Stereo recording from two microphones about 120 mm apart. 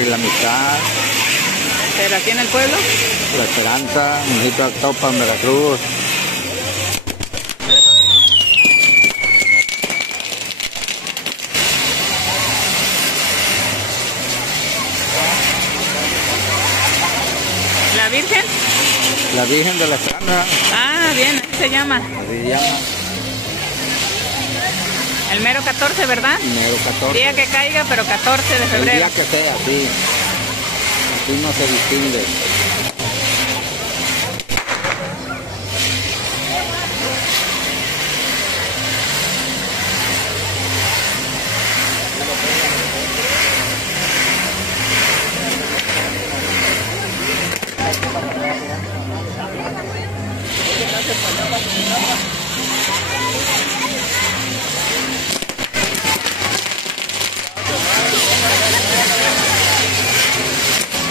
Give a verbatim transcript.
La Amistad. ¿Pero aquí en el pueblo? La Esperanza, Mojito Actopan, Veracruz. ¿La Virgen? La Virgen de la Esperanza. Ah, bien, así se llama. Así se llama. El mero catorce, ¿verdad? El mero catorce. Día que caiga, pero catorce de febrero. El día que sea, sí. Así no se distingue.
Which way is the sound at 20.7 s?
15° left (ahead or behind).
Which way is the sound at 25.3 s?
15° left (ahead or behind).